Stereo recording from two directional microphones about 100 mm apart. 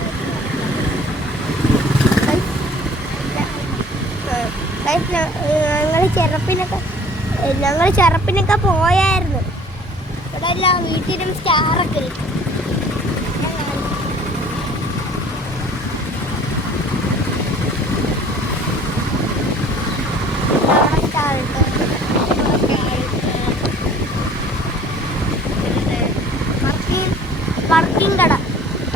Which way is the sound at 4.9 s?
10° left (ahead or behind).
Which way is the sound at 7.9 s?
15° left (ahead or behind).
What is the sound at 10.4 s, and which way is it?
Speech, 65° left (ahead or behind).